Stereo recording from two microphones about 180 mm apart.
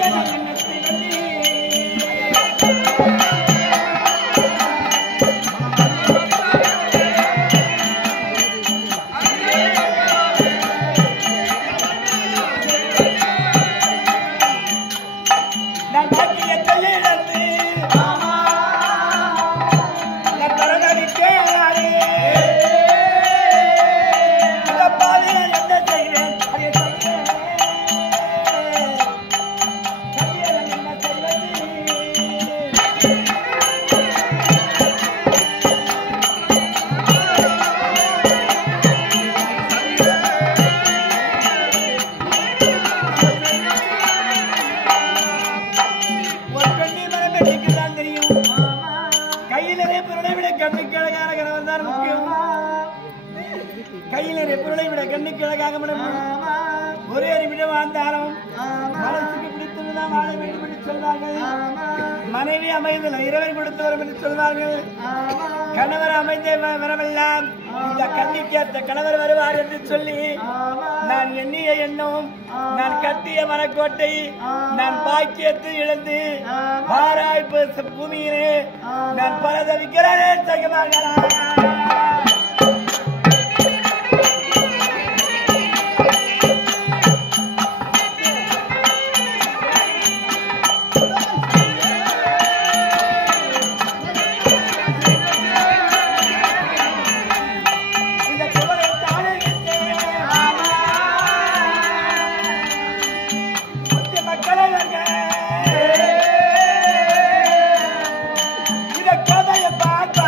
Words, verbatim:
மனைவி அமைதல் இறைவன் கொடுத்தவரும் என்று சொல்வார்கள். கணவர் அமைந்த வரமெல்லாம் இந்த கண்ணிக்கேற்ற கணவர் வருவார் என்று சொல்லி நான் எண்ணிய எண்ணம், நான் கட்டிய மரக்கோட்டை நான் பாக்கியத்தை இழந்து பாராய்ப்பு பூமியிலே நான் பரதவிக்கிறேன்.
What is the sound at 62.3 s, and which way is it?
A man's voice, 15° left (ahead or behind).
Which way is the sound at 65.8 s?
20° left (ahead or behind).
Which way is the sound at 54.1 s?
20° left (ahead or behind).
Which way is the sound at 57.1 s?
15° left (ahead or behind).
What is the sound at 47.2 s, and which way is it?
Music, 15° left (ahead or behind).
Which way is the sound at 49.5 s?
15° left (ahead or behind).